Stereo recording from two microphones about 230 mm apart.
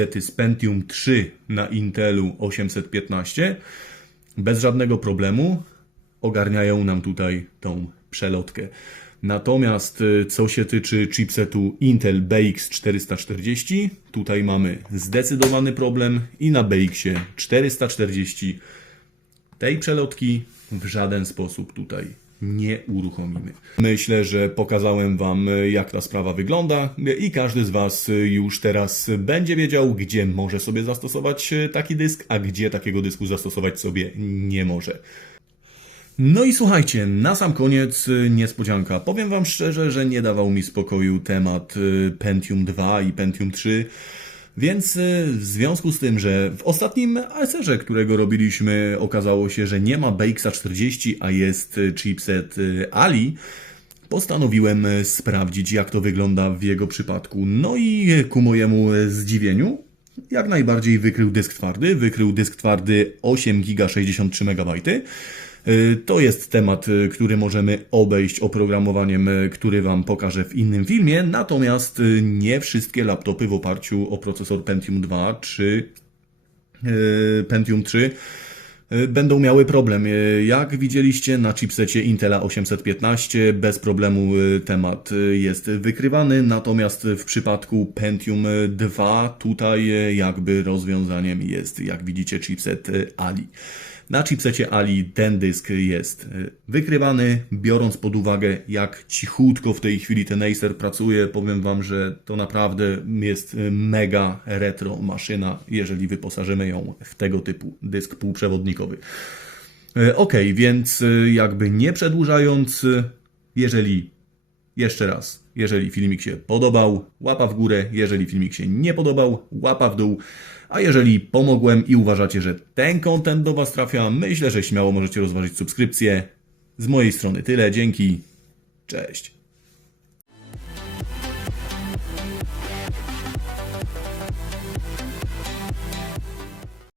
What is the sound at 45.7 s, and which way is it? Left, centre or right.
Speech, right.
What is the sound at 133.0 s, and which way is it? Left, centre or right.
Music, centre.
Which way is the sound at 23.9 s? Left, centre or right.
Right.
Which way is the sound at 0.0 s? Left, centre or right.
Right.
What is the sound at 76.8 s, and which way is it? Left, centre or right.
Speech, right.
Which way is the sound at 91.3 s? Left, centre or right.
Right.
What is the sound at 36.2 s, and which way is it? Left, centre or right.
Speech, right.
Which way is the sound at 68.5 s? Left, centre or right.
Right.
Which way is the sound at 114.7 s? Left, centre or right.
Right.